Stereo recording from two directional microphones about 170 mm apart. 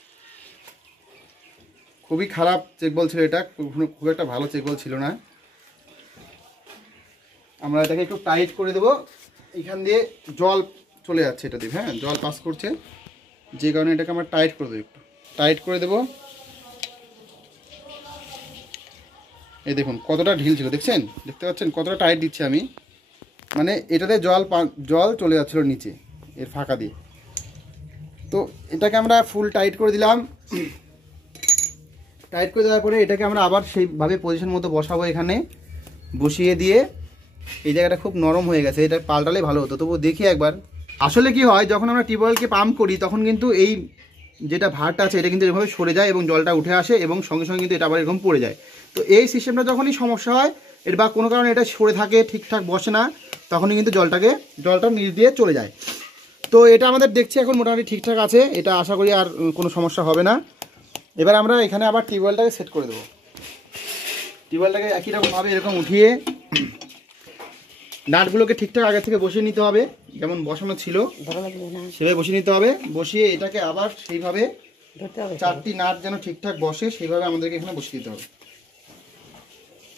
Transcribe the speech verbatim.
খুবই খারাপ চেক বল ছিল এটা, খুব একটা ভালো চেক বল ছিল না। আমরা এটাকে একটু টাইট করে দেবো, এখান দিয়ে জল চলে যাচ্ছে এটা দিয়ে, হ্যাঁ জল পাস করছে, যে কারণে এটাকে আমরা টাইট করে দেবো, একটু টাইট করে দেবো। এই দেখুন কতটা ঢিল ছিল, দেখছেন দেখতে পাচ্ছেন কতটা টাইট দিচ্ছি আমি, মানে এটাতে জল জল চলে যাচ্ছিলো নিচে এর ফাঁকা দিয়ে। তো এটাকে আমরা ফুল টাইট করে দিলাম। টাইট করে দেওয়ার পরে এটাকে আমরা আবার সেইভাবে পজিশন মতো বসাবো, এখানে বসিয়ে দিয়ে এই জায়গাটা খুব নরম হয়ে গেছে, এটা পাল্টালে ভালো হতো, তবু দেখি একবার। আসলে কি হয়, যখন আমরা টিউবওয়েলকে পাম্প করি তখন কিন্তু এই যেটা ভারটা আছে এটা কিন্তু এভাবে সরে যায় এবং জলটা উঠে আসে এবং সঙ্গে সঙ্গে কিন্তু এটা আবার এরকম পড়ে যায়। তো এই সিস্টেমটা যখনই সমস্যা হয় এর বা কোনো কারণে এটা সরে থাকে, ঠিকঠাক বসে না, তখনই কিন্তু জলটাকে জলটা নিচ দিয়ে চলে যায়। তো এটা আমাদের দেখছি এখন মোটামুটি ঠিকঠাক আছে, এটা আশা করি আর কোনো সমস্যা হবে না। এবার আমরা এখানে আবার টিউবওয়েলটাকে সেট করে দেবো। টিউবওয়েলটাকে একই রকমভাবে এরকম উঠিয়ে নাটগুলোকে ঠিকঠাক আগে থেকে বসিয়ে নিতে হবে, যেমন বসানো ছিল সেভাবে বসিয়ে নিতে হবে। বসিয়ে এটাকে আবার সেইভাবে চারটি নাট যেন ঠিকঠাক বসে সেইভাবে আমাদেরকে এখানে বসিয়ে দিতে হবে।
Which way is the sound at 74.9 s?
25° left (ahead or behind).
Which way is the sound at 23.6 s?
Centre (ahead or behind).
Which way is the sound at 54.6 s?
35° right (ahead or behind).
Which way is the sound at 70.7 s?
30° right (ahead or behind).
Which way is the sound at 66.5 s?
25° right (ahead or behind).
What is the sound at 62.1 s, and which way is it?
Speech, 25° right (ahead or behind).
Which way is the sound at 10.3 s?
15° left (ahead or behind).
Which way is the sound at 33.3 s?
5° right (ahead or behind).